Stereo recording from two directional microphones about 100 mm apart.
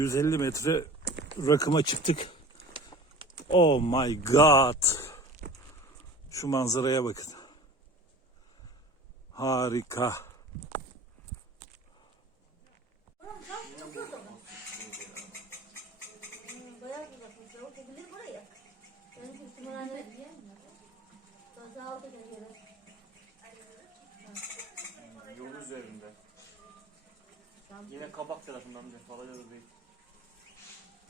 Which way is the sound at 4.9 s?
25° left (ahead or behind).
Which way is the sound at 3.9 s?
35° left (ahead or behind).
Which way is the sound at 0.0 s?
30° left (ahead or behind).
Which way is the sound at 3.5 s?
55° left (ahead or behind).